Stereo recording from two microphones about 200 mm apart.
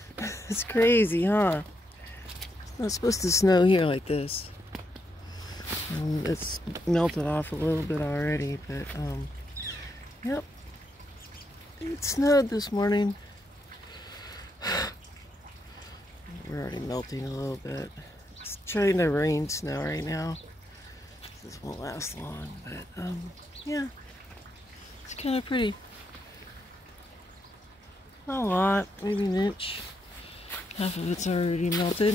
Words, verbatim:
It's crazy, huh? It's not supposed to snow here like this. Um, it's melted off a little bit already, but um, yep, it snowed this morning. We're already melting a little bit. It's trying to rain snow right now. This won't last long, but um, yeah, it's kind of pretty. Not a lot, maybe an inch. Half of it's already melted.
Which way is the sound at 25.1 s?
30° left (ahead or behind).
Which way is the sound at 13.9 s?
20° left (ahead or behind).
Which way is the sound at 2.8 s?
15° left (ahead or behind).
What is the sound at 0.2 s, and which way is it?
Speech, 15° left (ahead or behind).